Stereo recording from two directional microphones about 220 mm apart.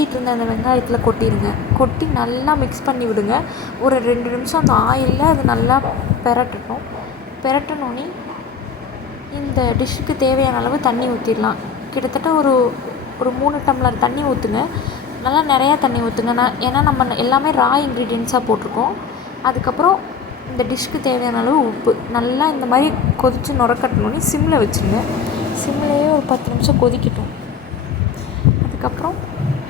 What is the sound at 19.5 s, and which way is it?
A woman's voice, 20° left (ahead or behind).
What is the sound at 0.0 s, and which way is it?
A woman's voice, 15° left (ahead or behind).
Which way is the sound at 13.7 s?
20° left (ahead or behind).